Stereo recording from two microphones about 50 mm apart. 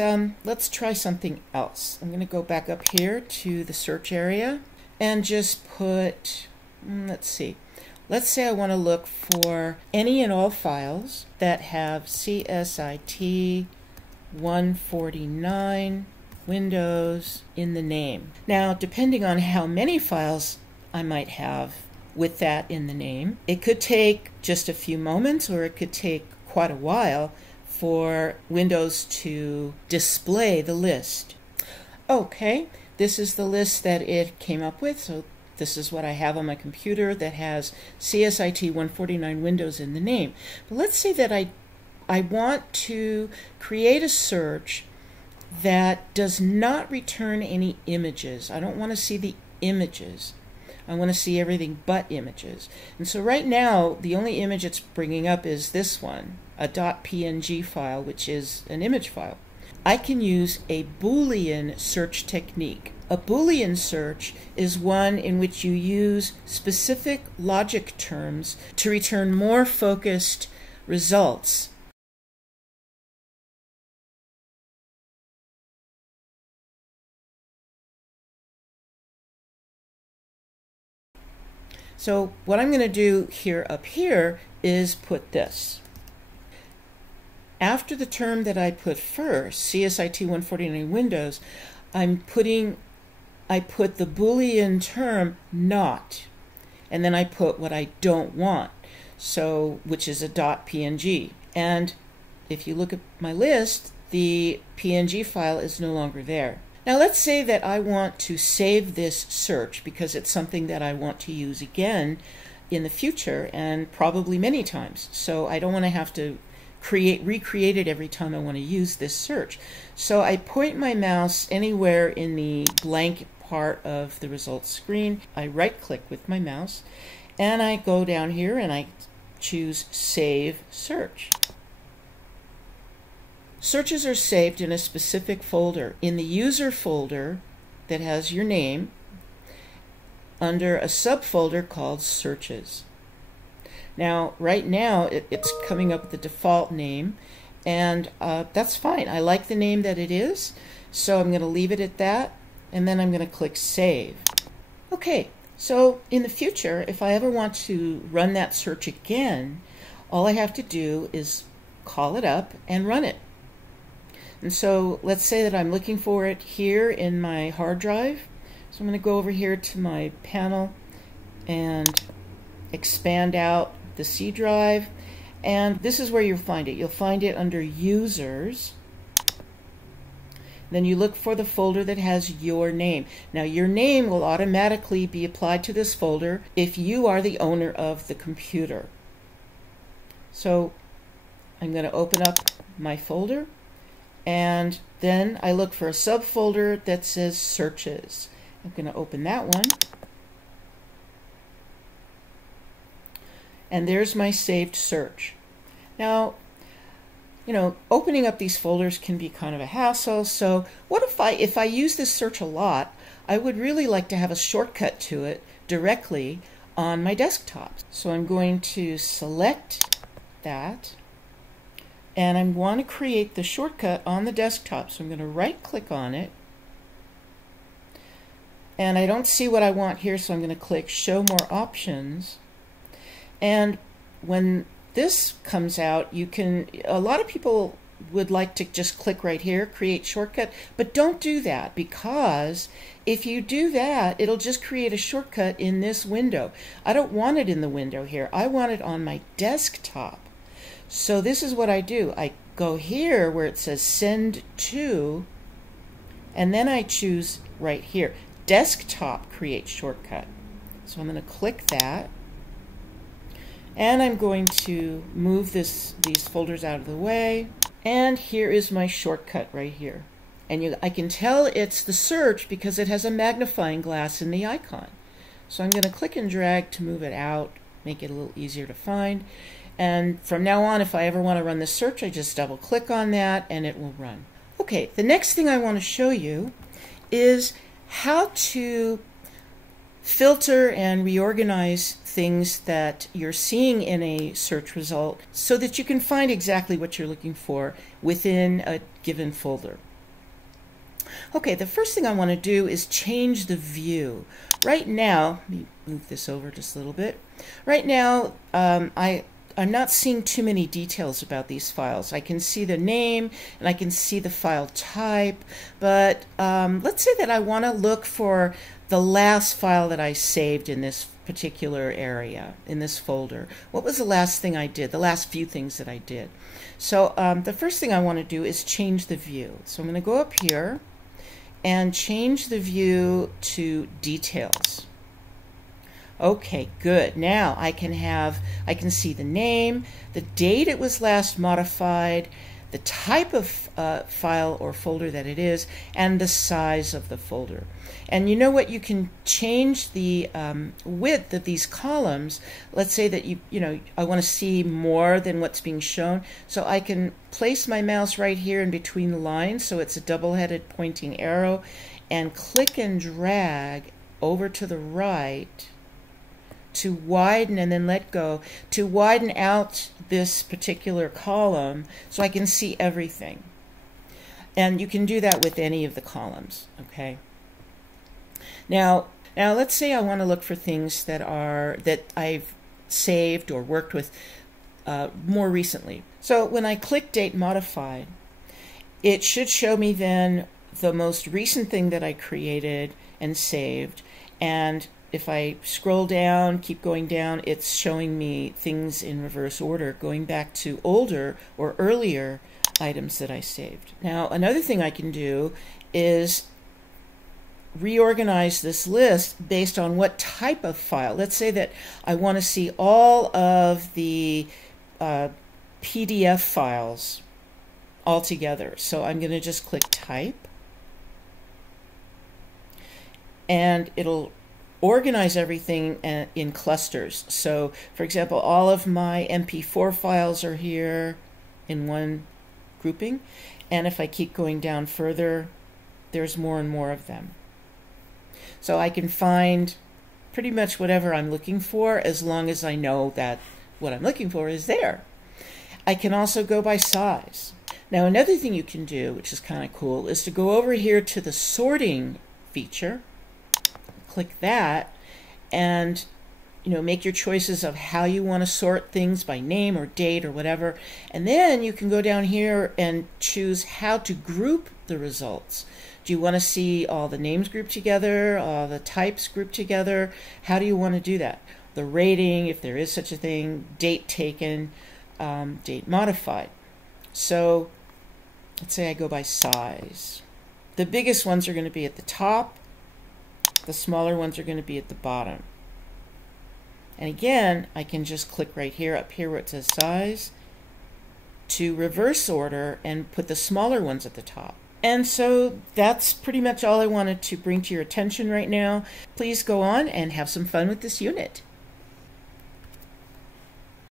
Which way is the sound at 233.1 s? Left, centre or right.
Centre.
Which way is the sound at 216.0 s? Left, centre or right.
Centre.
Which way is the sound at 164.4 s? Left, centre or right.
Centre.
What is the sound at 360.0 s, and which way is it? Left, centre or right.
Speech, centre.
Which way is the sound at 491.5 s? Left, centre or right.
Centre.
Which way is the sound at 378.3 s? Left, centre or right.
Centre.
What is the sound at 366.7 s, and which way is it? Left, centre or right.
Speech, centre.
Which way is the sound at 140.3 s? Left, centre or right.
Centre.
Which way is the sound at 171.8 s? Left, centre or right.
Centre.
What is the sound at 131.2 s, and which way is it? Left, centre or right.
Speech, centre.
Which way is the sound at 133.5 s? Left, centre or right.
Centre.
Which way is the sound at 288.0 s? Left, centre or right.
Centre.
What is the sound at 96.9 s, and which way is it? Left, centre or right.
Speech, centre.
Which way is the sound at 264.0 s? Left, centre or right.
Centre.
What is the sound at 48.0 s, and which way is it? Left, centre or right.
A woman's voice, centre.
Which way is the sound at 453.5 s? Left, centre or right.
Centre.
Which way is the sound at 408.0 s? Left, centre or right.
Centre.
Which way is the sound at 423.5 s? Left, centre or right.
Centre.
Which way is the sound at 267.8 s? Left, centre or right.
Centre.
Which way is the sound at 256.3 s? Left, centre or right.
Centre.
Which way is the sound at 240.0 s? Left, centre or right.
Centre.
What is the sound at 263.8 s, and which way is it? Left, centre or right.
Speech, centre.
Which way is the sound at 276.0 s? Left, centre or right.
Centre.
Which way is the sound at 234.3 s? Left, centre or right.
Centre.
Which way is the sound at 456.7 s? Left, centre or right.
Centre.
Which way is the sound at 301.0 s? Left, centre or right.
Centre.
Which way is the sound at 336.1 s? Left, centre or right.
Centre.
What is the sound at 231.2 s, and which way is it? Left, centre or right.
Speech, centre.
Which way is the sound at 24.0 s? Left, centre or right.
Centre.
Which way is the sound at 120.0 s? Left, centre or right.
Centre.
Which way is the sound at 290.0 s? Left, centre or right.
Centre.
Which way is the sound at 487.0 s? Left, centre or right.
Centre.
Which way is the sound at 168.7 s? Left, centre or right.
Centre.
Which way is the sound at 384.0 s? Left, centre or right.
Centre.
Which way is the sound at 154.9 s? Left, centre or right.
Centre.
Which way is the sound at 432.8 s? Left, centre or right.
Centre.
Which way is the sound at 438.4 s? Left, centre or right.
Centre.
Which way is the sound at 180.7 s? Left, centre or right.
Centre.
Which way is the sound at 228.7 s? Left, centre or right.
Centre.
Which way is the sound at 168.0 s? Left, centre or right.
Centre.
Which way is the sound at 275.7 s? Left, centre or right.
Centre.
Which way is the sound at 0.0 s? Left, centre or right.
Centre.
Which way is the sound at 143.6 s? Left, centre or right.
Centre.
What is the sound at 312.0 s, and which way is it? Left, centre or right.
Speech, centre.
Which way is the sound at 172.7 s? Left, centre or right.
Centre.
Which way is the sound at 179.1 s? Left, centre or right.
Centre.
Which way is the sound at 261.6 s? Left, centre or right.
Centre.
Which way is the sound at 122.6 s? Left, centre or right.
Centre.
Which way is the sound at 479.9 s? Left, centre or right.
Centre.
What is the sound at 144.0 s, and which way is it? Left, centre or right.
A woman's voice, centre.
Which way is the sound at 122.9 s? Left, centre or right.
Centre.